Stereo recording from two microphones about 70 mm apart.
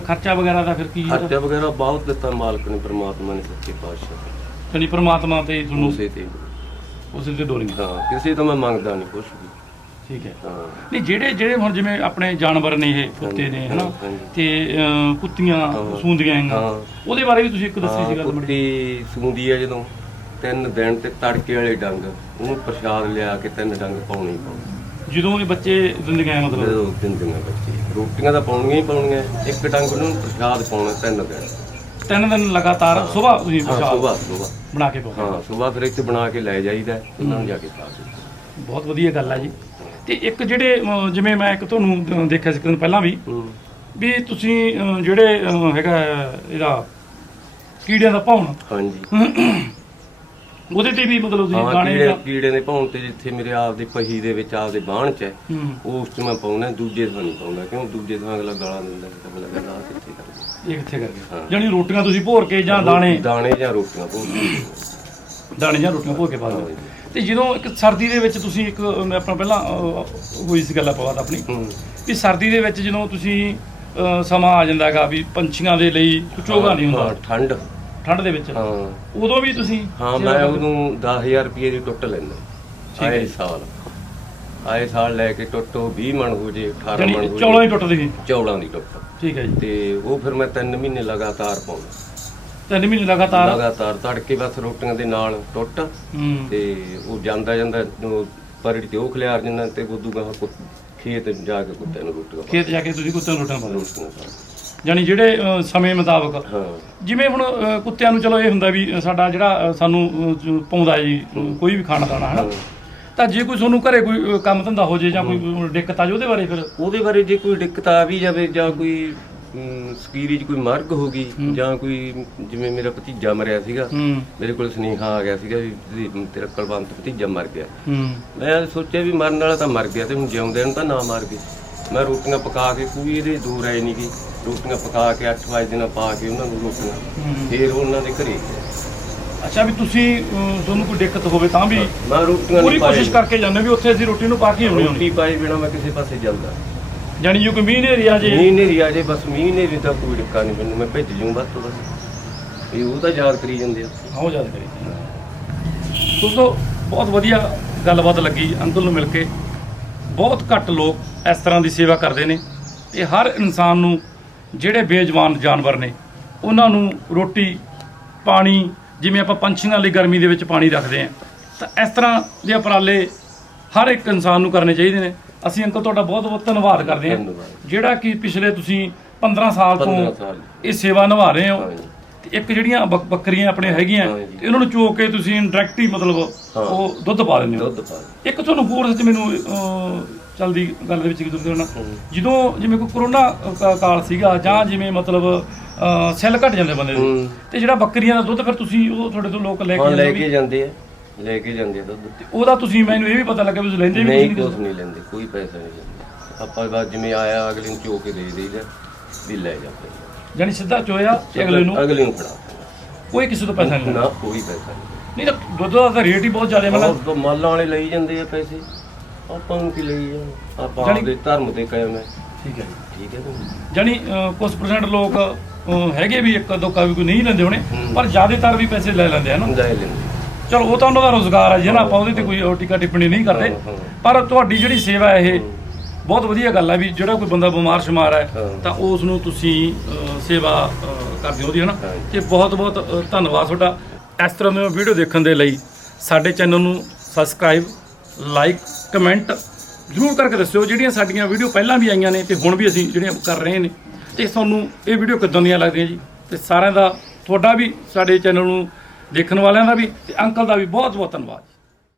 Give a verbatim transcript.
ਖਰਚਾ ਵਗੈਰਾ ਦਾ ਫਿਰ ਕੀ ਖਰਚਾ ਵਗੈਰਾ ਬਹੁਤ ਦਿੱਤਾ ਮਾਲਕ ਨੇ, ਪਰਮਾਤਮਾ ਨੇ, ਸੱਚੇ ਪਾਤਸ਼ਾਹ ਯਾਨੀ ਪਰਮਾਤਮਾ ਤੇ ਤੁਹਾਨੂੰ ਉਸੇ ਤੇ ਉਸੇ ਤੇ ਡੋਰੀ। ਹਾਂ ਕਿਸੇ ਤੋਂ ਮੈਂ ਮੰਗਦਾ ਨਹੀਂ ਕੁਛ ਵੀ। ਠੀਕ ਹੈ। ਹਾਂ ਨਹੀਂ ਜਿਹੜੇ ਜਿਹੜੇ ਹੁਣ ਜਿਵੇਂ ਆਪਣੇ ਜਾਨਵਰ ਨੇ ਇਹ ਕੁੱਤੇ ਨੇ ਹਨਾ ਤੇ ਕੁੱਤੀਆਂ ਸੂੰਦੀਆਂ ਉਹਦੇ ਬਾਰੇ ਵੀ ਤੁਸੀਂ ਇੱਕ ਦੱਸੀ ਸੀ ਗੱਲ। ਕੁੱਤੀ ਸੂੰਦੀ ਆ ਜਦੋਂ ਤਿੰਨ ਦਿਨ ਤੇ ਤੜਕੇ ਵਾਲੇ ਡੰਗ ਉਹਨੂੰ ਪ੍ਰਸ਼ਾਦ ਲਿਆ ਕੇ ਤਿੰਨ ਡੰਗ ਪਾਉਣੇ ਹੀ ਪਾਉਣੇ ਜਦੋਂ ਇਹ ਬੱਚੇ ਦਿੰਦੀਆਂ ਮਤਲਬ ਜਦੋਂ ਦਿੰਦੀਆਂ ਬੱਚੇ ਰੋਟੀਆਂ ਤਾਂ ਪਾਉਣੀਆਂ ਹੀ ਪਾਉਣੀਆਂ। ਇੱਕ ਡੰਗ ਉਹਨੂੰ ਪ੍ਰਸ਼ਾਦ ਪਾਉਣਾ ਤਿੰਨ ਦਿਨ ਤਿੰਨ ਦਿਨ ਲਗਾਤਾਰ ਸੁਬਾਹ ਤੁਸੀਂ ਪ੍ਰਸ਼ਾਦ ਸੁਬਾਹ ਸੁਬਾਹ ਬਣਾ ਕੇ ਪਾਓ। ਹਾਂ ਸੁਬਾਹ ਫਿਰ ਇੱਥੇ ਬਣਾ ਕੇ ਲੈ ਜਾਈਦਾ ਉਹਨਾਂ ਨੂੰ ਜਾ ਕੇ ਖਾ ਕੇ। ਬਹੁਤ ਵਧੀਆ ਗੱਲ ਆ ਜੀ। ਤੇ ਇੱਕ ਜਿਹੜੇ ਜਿਵੇਂ ਮੈਂ ਇੱਕ ਤੁਹਾਨੂੰ ਦੇਖਿਆ ਸੀ ਦਿਨ ਪਹਿਲਾਂ ਵੀ ਵੀ ਤੁਸੀਂ ਜਿਹੜੇ ਹੈਗਾ ਇਹਦਾ ਕੀੜਿਆਂ ਦਾ ਭੌਣ ਹਾਂਜੀ ਉਹਦੇ ਤੇ ਵੀ ਮਤਲਬ ਤੁਸੀਂ ਗਾਣੇ ਕੀੜੇ ਦੇ ਭੌਣ ਤੇ ਜਿੱਥੇ ਮੇਰੇ ਆਪ ਦੀ ਪਹੀ ਦੇ ਵਿੱਚ ਆਪਦੇ ਬਾਣ ਚ ਹੈ ਉਸ ਚ ਮੈਂ ਪਾਉਣਾ, ਦੂਜੇ ਥਾਂ ਨਹੀਂ ਪਾਉਂਦਾ ਕਿਉਂ ਦੂਜੇ ਥਾਂ ਅਗਲਾ ਗਾਲਾਂ ਦਿੰਦਾ ਅਗਲਾ ਕਹਿੰਦਾ ਆਹ ਕਿੱਥੇ ਕਰਕੇ ਇਹ ਕਿੱਥੇ ਕਰਕੇ ਜਾਨੀ ਰੋਟੀਆਂ ਤੁਸੀਂ ਭੋਰ ਕੇ ਜਾਂ ਦਾਣੇ ਦਾਣੇ ਜਾਂ ਰੋਟੀਆਂ ਭੋਰ ਕੇ ਦਾਣੇ ਜਾਂ ਰੋਟੀਆਂ ਭੋਰ ਕੇ ਪਾ ਦਿੰਦੇ। ਤੇ ਜਦੋਂ ਇੱਕ ਸਰਦੀ ਦੇ ਵਿੱਚ ਤੁਸੀਂ ਇੱਕ ਮੈਂ ਆਪਣਾ ਪਹਿਲਾਂ ਹੋਈ ਸੀ ਗੱਲ ਆਪਾਂ ਆਪਣੀ ਵੀ ਸਰਦੀ ਦੇ ਵਿੱਚ ਜਦੋਂ ਤੁਸੀਂ ਸਮਾਂ ਆ ਜਾਂਦਾ ਹੈਗਾ ਵੀ ਪੰਛੀਆਂ ਦੇ ਲਈ ਚੋਗਾ ਨਹੀਂ ਹੁੰਦਾ ਠੰਡ ਠੰਡ ਦੇ ਵਿੱਚ ਹਾਂ ਉਦੋਂ ਵੀ ਤੁਸੀਂ ਹਾਂ ਮੈਂ ਉਦੋਂ ਦਸ ਹਜ਼ਾਰ ਰੁਪਏ ਦੀ ਟੁੱਟ ਲੈਂਦਾ ਆਏ ਸਾਲ ਆਏ ਸਾਲ ਲੈ ਕੇ ਟੁੱਟੋ ਵੀਹ ਮਣ ਹੋ ਜੇ ਅਠਾਰਾਂ ਮਣ ਹੋ ਚੌਲਾਂ ਦੀ ਟੁੱਟਦੀ ਸੀ ਚੌਲਾਂ ਦੀ ਟੁੱਟ। ਠੀਕ ਹੈ ਜੀ। ਤੇ ਉਹ ਫਿਰ ਮੈਂ ਤਿੰਨ ਮਹੀਨੇ ਲਗਾਤਾਰ ਪਾਉਂਦਾ ਤਿੰਨ ਮਹੀਨੇ ਲਗਾਤਾਰ ਲਗਾਤਾਰ ਤੜਕੇ ਬਸ ਰੋਟੀਆਂ ਦੇ ਨਾਲ ਟੁੱਟ ਤੇ ਉਹ ਜਾਂਦਾ ਜਾਂਦਾ ਪਰੜੀ ਤੇ ਉਹ ਖਲਿਆਰ ਜਾਂਦਾ ਤੇ ਉਦੋਂ ਗਾਹ ਖੇਤ ਜਾ ਕੇ ਕੁੱਤਿਆਂ ਨੂੰ ਰੋਟੀਆਂ ਖੇਤ ਜਾ ਕੇ ਤੁਸੀਂ ਕੁੱਤਿਆਂ ਨੂੰ ਰੋਟੀਆਂ ਪਾ ਰੋਟੀਆਂ ਜਾਨੀ ਜਿਹੜੇ ਸਮੇਂ ਮੁਤਾਬਕ ਜਿਵੇਂ ਹੁਣ ਕੁੱਤਿਆਂ ਨੂੰ ਚਲੋ ਇਹ ਹੁੰਦਾ ਵੀ ਸਾਡਾ ਜਿਹੜਾ ਸਾਨੂੰ ਪਾਉਂਦਾ ਜੀ ਕੋਈ ਵੀ ਖਾਣਾ ਦਾਣਾ ਹੈ ਤਾਂ ਜੇ ਕੋਈ ਤੁਹਾਨੂੰ ਘਰੇ ਕੋਈ ਕੰਮ ਧੰਦਾ ਹੋ ਜੇ ਜਾਂ ਕੋਈ ਦਿੱਕਤ ਆ ਜਾਵੇ ਉਹਦੇ ਬਾਰੇ ਫਿਰ ਉਹਦੇ ਬਾਰੇ ਜੇ ਕੋਈ ਦਿੱਕਤ ਆ ਵੀ ਜਾਵੇ ਜਾਂ ਕੋਈ ਸਕੀਰੀ 'ਚ ਕੋਈ ਮਰਗ ਹੋ ਗਈ ਜਾਂ ਕੋਈ ਜਿਵੇਂ ਮੇਰਾ ਭਤੀਜਾ ਮਰਿਆ ਸੀਗਾ ਮੇਰੇ ਕੋਲ ਸੁਨੇਹਾ ਆ ਗਿਆ ਸੀਗਾ ਵੀ ਤੇਰਾ ਕੁਲਵੰਤ ਭਤੀਜਾ ਮਰ ਗਿਆ। ਮੈਂ ਸੋਚਿਆ ਵੀ ਮਰਨ ਵਾਲਾ ਤਾਂ ਮਰ ਗਿਆ ਤੇ ਹੁਣ ਜਿਉਂਦੇ ਨੂੰ ਤਾਂ ਨਾ ਮਾਰ ਗਏ। ਮੈਂ ਰੋਟੀਆਂ ਪਕਾ ਕੇ ਕੋਈ ਇਹਦੇ ਦੂਰ ਆਏ ਨਹੀਂ ਗਈ ਰੋਟੀਆਂ ਪਕਾ ਕੇ ਅੱਠ ਵਜੇ ਦਿਨਾਂ ਪਾ ਕੇ ਉਹਨਾਂ ਨੂੰ ਰੋਟੀਆਂ ਫਿਰ ਉਹਨਾਂ ਦੇ ਘਰੇ। ਅੱਛਾ ਵੀ ਤੁਸੀਂ ਤੁਹਾਨੂੰ ਕੋਈ ਦਿੱਕਤ ਹੋਵੇ ਤਾਂ ਵੀ ਮੈਂ ਰੋਟੀਆਂ ਪੂਰੀ ਕੋਸ਼ਿਸ਼ ਕਰਕੇ ਜਾਂਦੇ ਵੀ ਉੱਥੇ ਅਸੀਂ ਰੋਟੀ ਨੂੰ ਪਾ ਕੇ ਆਉਣੀ ਰੋਟੀ ਪਾਏ ਬਿਨਾਂ ਮੈਂ ਕਿਸੇ ਪਾਸੇ ਜਾਂਦਾ ਜਾਨੀ ਜੋ ਕੋਈ ਮੀਂਹ ਨੇਰੀ ਆ ਜੇ ਮੀਂਹ ਨੇਰੀ ਆ ਜੇ ਬਸ ਮੀਂਹ ਨੇਰੀ ਦਾ ਕੋਈ ਡਿੱਕਾ ਨਹੀਂ ਮੈਨੂੰ ਮੈਂ ਭੇਜ ਜੂੰ ਬਸ ਤੋਂ ਬਸ ਇਹ ਉਹ ਤਾਂ ਯਾਦ ਕਰੀ ਜਾਂਦੇ ਆ ਹਾਂ ਉਹ ਯਾਦ ਕਰੀ। ਦੋਸਤੋ ਬਹੁਤ ਵਧੀਆ ਗੱਲਬਾਤ ਲੱਗੀ ਅੰਕਲ ਨੂੰ ਮਿਲ ਕੇ। ਬਹੁਤ ਘੱਟ ਲੋਕ ਇਸ ਤਰ੍ਹਾਂ ਦੀ ਸੇਵਾ ਕਰਦੇ ਨੇ ਤੇ ਹਰ ਇਨਸਾਨ ਨੂੰ ਜਿਹੜੇ ਬੇਜਵਾਨ ਜਾਨਵਰ ਨੇ ਉਹਨਾਂ ਨੂੰ ਰੋਟੀ ਪਾਣੀ ਜਿਵੇਂ ਆਪਾਂ ਪੰਛੀਆਂ ਲਈ ਗਰਮੀ ਦੇ ਵਿੱਚ ਪਾਣੀ ਰੱਖਦੇ ਹਾਂ ਤਾਂ ਇਸ ਤਰ੍ਹਾਂ ਦੇ ਉਪਰਾਲੇ ਹਰ ਇੱਕ ਇਨਸਾਨ ਨੂੰ ਕਰਨੇ ਚਾਹੀਦੇ ਨੇ। ਅਸੀਂ ਅੰਕਲ ਤੁਹਾਡਾ ਬਹੁਤ ਬਹੁਤ ਧੰਨਵਾਦ ਕਰਦੇ ਹਾਂ ਜਿਹੜਾ ਕਿ ਪਿਛਲੇ ਤੁਸੀਂ ਪੰਦਰਾਂ ਸਾਲ ਤੋਂ ਇਹ ਸੇਵਾ ਨਿਭਾ ਰਹੇ ਹੋ। ਤੇ ਇੱਕ ਜਿਹੜੀਆਂ ਬੱਕਰੀਆਂ ਆਪਣੇ ਹੈਗੀਆਂ ਇਹਨਾਂ ਨੂੰ ਚੋ ਕੇ ਤੁਸੀਂ ਡਾਇਰੈਕਟ ਹੀ ਮਤਲਬ ਉਹ ਦੁੱਧ ਪਾ ਦਿੰਦੇ ਹੋ। ਇੱਕ ਤੁਹਾਨੂੰ ਹੋਰ ਸੱਚ ਮੈਨੂੰ ਚਲਦੀ ਗੱਲ ਦੇ ਵਿੱਚ ਕੀ ਦੱਸਦੇ ਹੋਣਾ ਜਦੋਂ ਜਿਵੇਂ ਕੋਈ ਕਰੋਨਾ ਕਾਲ ਸੀਗਾ ਜਾਂ ਜਿਵੇਂ ਮਤਲਬ ਸੈੱਲ ਘਟ ਜਾਂਦੇ ਬੰਦੇ ਦੇ ਤੇ ਜਿਹੜਾ ਬੱਕਰੀਆਂ ਦਾ ਦੁੱਧ ਫਿਰ ਤੁਸੀਂ ਉਹ ਤੁਹਾਡੇ ਤੋਂ ਲੋਕ ਲੈ ਕੇ ਲੈ ਕੇ ਜਾਂਦੇ ਆ ਲੈ ਕੇ ਜਾਂਦੇ ਆ ਦੁੱਧ ਉਹਦਾ ਤੁਸੀਂ ਮੈਨੂੰ ਇਹ ਵੀ ਪਤਾ ਲੱਗਾ ਵੀ ਤੁਸੀਂ ਲੈਂਦੇ ਵੀ ਨਹੀਂ ਕੁਛ ਨਹੀਂ ਲੈਂਦੇ ਕੋਈ ਪੈਸਾ ਨਹੀਂ ਲੈਂਦੇ ਆਪਾਂ ਬਾਅਦ ਜਿਵੇਂ ਆਇਆ ਅਗਲੇ ਨੂੰ ਚੋ ਕੇ ਦੇ ਦੇਈਦਾ ਵੀ ਲੈ ਜਾਂਦੇ ਜਾਨੀ ਸਿੱਧਾ ਚੋਇਆ ਤੇ ਅਗਲੇ ਨੂੰ ਅਗਲੇ ਨੂੰ ਫੜਾ ਕੋਈ ਕਿਸੇ ਤੋਂ ਪੈਸਾ ਨਹੀਂ ਨਾ ਕੋਈ ਪੈਸਾ ਨਹੀਂ ਨਹੀਂ ਤਾਂ ਦੁੱਧ ਦਾ ਰੇਟ ਹੀ ਬਹੁਤ ਜ਼ਿਆਦਾ ਮਤਲਬ ਮਾਲਾਂ ਵਾਲੇ ਲਈ ਜਾਂਦੇ ਆ ਪੈਸੇ ਆਪਾਂ ਨੂੰ ਕੀ ਲਈ ਆ ਆਪਾਂ ਆਪਦੇ ਧਰਮ ਤੇ ਕਾਇਮ ਹੈ। ਠੀਕ ਹੈ ਠੀਕ ਹੈ ਜਾਨੀ ਕੁਝ ਪਰਸੈਂਟ ਲੋਕ ਹੈਗੇ ਵੀ ਇੱਕ ਦੋ ਕਾ ਵੀ ਕੋਈ ਨਹੀਂ ਲੈਂਦੇ ਹੋਣੇ ਪਰ ਜ਼ਿਆਦਾਤਰ ਵੀ ਪੈਸੇ ਲੈ ਲੈਂਦੇ ਆ ਨਾ ਲੈ ਲੈਂਦੇ। ਚਲੋ ਉਹ ਤਾਂ ਉਹਨਾਂ ਦਾ ਰੋਜ਼ਗਾਰ ਹੈ ਜੀ ਨਾ ਆਪਾਂ ਉਹਦੇ ਤੇ ਕੋਈ ਟੀਕਾ ਟਿੱਪਣੀ ਨਹੀਂ ਕਰਦੇ ਪਰ ਤੁਹਾਡੀ ਜਿਹੜੀ ਸੇਵਾ ਇਹ ਬਹੁਤ ਵਧੀਆ ਗੱਲ ਹੈ ਵੀ ਜਿਹੜਾ ਕੋਈ ਬੰਦਾ ਬਿਮਾਰ ਸ਼ਮਾਰ ਹੈ ਤਾਂ ਉਸ ਨੂੰ ਤੁਸੀਂ ਸੇਵਾ ਕਰਦੇ ਹੋ ਉਹਦੀ ਹੈ ਨਾ ਤੇ ਬਹੁਤ ਬਹੁਤ ਧੰਨਵਾਦ ਤੁਹਾਡਾ। ਇਸ ਤਰ੍ਹਾਂ ਦੀ ਵੀਡੀਓ ਦੇਖਣ ਦੇ ਲਈ ਸਾਡੇ ਚੈਨਲ ਨੂੰ ਸਬਸਕ੍ਰਾਈਬ ਲਾਈਕ ਕਮੈਂਟ ਜ਼ਰੂਰ ਕਰਕੇ ਦੱਸਿਓ। ਜਿਹੜੀਆਂ ਸਾਡੀਆਂ ਵੀਡੀਓ ਪਹਿਲਾਂ ਵੀ ਆਈਆਂ ਨੇ ਤੇ ਹੁਣ ਵੀ ਅਸੀਂ ਜਿਹੜੀਆਂ ਕਰ ਰਹੇ ਨੇ ਤੇ ਤੁਹਾਨੂੰ ਇਹ ਵੀਡੀਓ ਕਿੱਦਾਂ ਦੀਆਂ ਲੱਗਦੀਆਂ ਜੀ ਤੇ ਸਾਰਿਆਂ ਦਾ ਤੁਹਾਡਾ ਵੀ ਸਾਡੇ ਚੈਨਲ ਨੂੰ ਦੇਖਣ ਵਾਲਿਆਂ ਦਾ ਵੀ ਤੇ ਅੰਕਲ ਦਾ ਵੀ ਬਹੁਤ ਬਹੁਤ ਧੰਨਵਾਦ।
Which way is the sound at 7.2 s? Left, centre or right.
Centre.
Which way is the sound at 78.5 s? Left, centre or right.
Centre.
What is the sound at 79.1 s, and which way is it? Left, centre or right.
A man's voice, centre.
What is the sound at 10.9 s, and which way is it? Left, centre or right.
Speech, centre.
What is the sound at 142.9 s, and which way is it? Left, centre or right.
Speech, centre.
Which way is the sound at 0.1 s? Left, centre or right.
Centre.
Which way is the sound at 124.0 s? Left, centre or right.
Centre.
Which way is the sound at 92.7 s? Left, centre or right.
Centre.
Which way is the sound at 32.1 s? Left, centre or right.
Centre.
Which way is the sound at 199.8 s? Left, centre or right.
Centre.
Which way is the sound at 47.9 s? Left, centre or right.
Centre.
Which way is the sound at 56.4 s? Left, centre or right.
Centre.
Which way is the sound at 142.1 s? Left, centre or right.
Centre.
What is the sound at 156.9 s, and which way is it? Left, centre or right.
Speech, centre.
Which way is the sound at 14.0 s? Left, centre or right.
Centre.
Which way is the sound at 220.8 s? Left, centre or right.
Centre.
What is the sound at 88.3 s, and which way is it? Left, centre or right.
Speech, centre.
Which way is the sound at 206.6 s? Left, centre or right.
Centre.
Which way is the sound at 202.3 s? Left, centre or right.
Centre.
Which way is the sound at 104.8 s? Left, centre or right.
Centre.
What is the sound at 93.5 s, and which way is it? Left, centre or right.
Speech, centre.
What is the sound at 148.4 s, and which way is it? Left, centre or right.
Speech, centre.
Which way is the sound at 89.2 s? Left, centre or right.
Centre.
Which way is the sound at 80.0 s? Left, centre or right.
Centre.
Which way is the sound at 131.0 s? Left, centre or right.
Right.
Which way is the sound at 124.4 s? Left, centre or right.
Centre.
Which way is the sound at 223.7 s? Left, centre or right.
Centre.